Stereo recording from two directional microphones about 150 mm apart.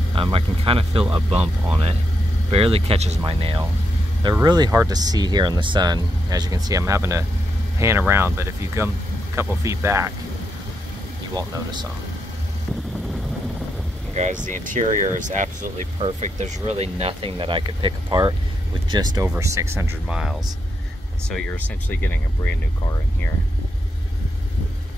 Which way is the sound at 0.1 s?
35° right (ahead or behind).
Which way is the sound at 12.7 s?
Centre (ahead or behind).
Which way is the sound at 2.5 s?
40° right (ahead or behind).